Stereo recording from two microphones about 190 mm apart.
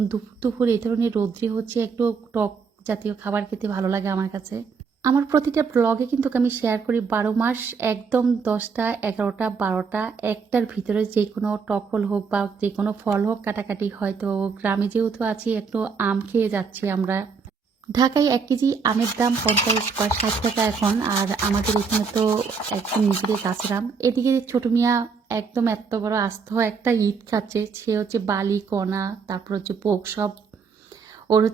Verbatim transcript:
দুপুর দুপুর এই ধরনের রোদ্রে হচ্ছে একটু টক জাতীয় খাবার খেতে ভালো লাগে আমার কাছে। আমার প্রতিটা ব্লগে কিন্তু আমি শেয়ার করি বারো মাস একদম দশটা এগারোটা বারোটা একটার ভিতরে যে কোনো টকল হোক বা যে কোনো ফল হোক কাটাকাটি হয়। তো গ্রামে যেহেতু আছি একটু আম খেয়ে যাচ্ছি আমরা। ঢাকায় এক কেজি আমের দাম পঞ্চাশ বা ষাট টাকা এখন, আর আমাদের এখানে তো একদম নিজেদের গাছের আম। এদিকে ছোট মিয়া একদম এত বড় আস্ত একটা ইট খাচ্ছে, সে হচ্ছে বালি কণা তারপর হচ্ছে পোক সব ওর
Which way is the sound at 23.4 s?
15° right (ahead or behind).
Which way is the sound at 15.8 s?
10° right (ahead or behind).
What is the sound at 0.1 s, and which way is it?
Speech, 10° right (ahead or behind).